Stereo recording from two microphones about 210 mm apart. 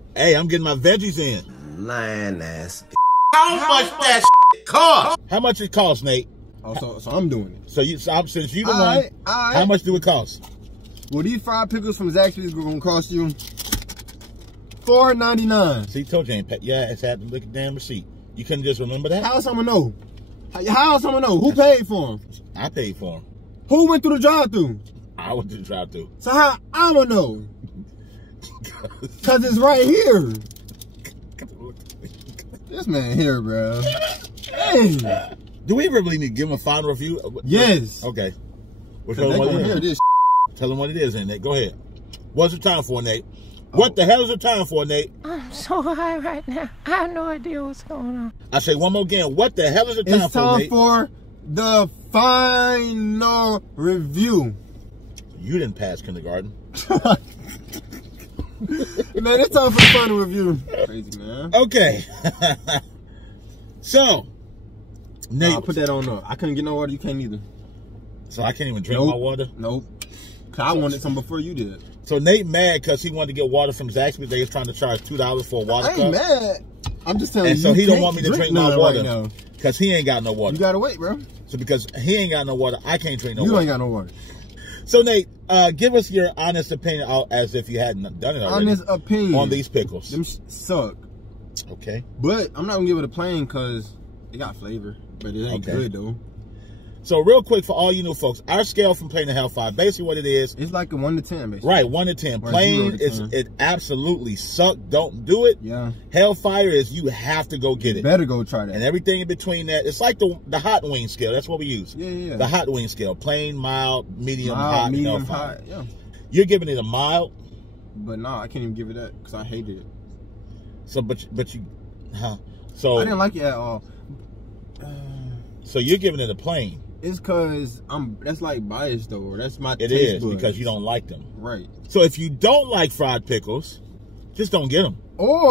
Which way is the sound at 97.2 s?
15° right (ahead or behind).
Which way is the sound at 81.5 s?
20° right (ahead or behind).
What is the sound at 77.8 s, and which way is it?
Speech, 15° right (ahead or behind).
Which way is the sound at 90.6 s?
10° left (ahead or behind).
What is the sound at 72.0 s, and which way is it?
Speech, 20° right (ahead or behind).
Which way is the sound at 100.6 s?
10° left (ahead or behind).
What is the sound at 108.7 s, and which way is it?
Speech, 15° right (ahead or behind).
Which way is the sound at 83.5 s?
10° left (ahead or behind).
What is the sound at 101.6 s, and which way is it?
Speech, 10° right (ahead or behind).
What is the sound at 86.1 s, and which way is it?
Speech, 20° right (ahead or behind).